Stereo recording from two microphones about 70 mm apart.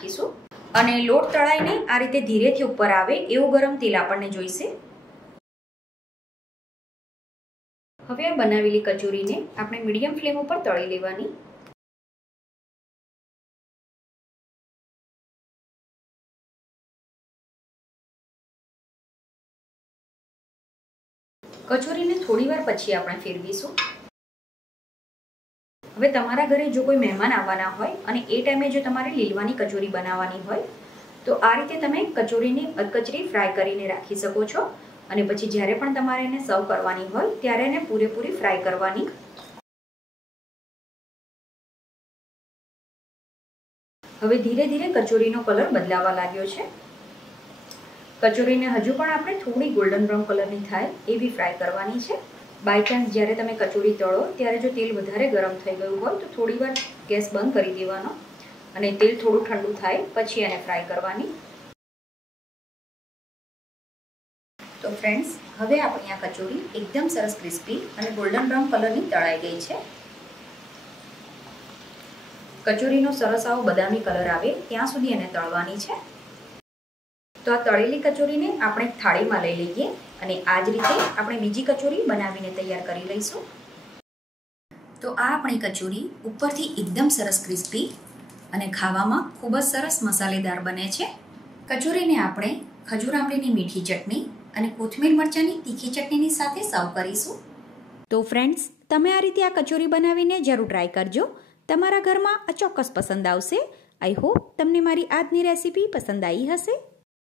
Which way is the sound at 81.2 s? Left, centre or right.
Centre.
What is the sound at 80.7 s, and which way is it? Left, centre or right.
Speech, centre.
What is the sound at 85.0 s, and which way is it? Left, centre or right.
A woman's voice, centre.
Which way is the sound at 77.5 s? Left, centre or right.
Centre.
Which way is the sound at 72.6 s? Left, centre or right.
Centre.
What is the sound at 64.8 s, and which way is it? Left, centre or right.
A woman's voice, centre.